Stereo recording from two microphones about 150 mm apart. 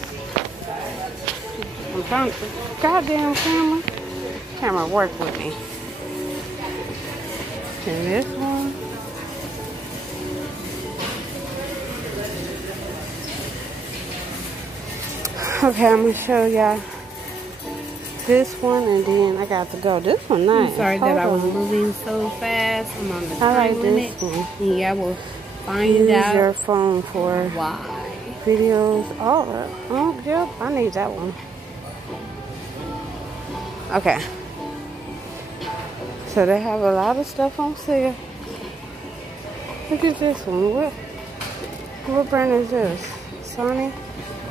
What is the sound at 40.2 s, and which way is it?
A woman's voice, 30° right (ahead or behind).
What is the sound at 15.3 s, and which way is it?
Music, 20° right (ahead or behind).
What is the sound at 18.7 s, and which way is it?
Speech, 25° right (ahead or behind).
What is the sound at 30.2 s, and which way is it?
Speech, 15° right (ahead or behind).